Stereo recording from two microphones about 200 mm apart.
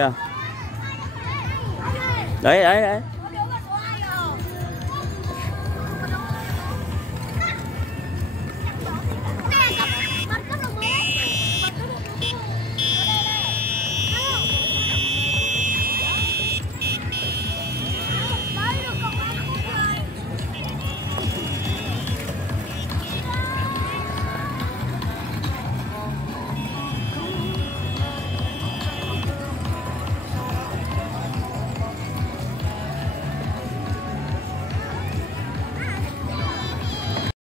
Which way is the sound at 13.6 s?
15° right (ahead or behind).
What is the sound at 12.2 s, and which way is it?
Vehicle, 25° left (ahead or behind).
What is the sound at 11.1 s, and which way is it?
Car alarm, 15° left (ahead or behind).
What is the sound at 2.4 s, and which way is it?
Speech, 5° left (ahead or behind).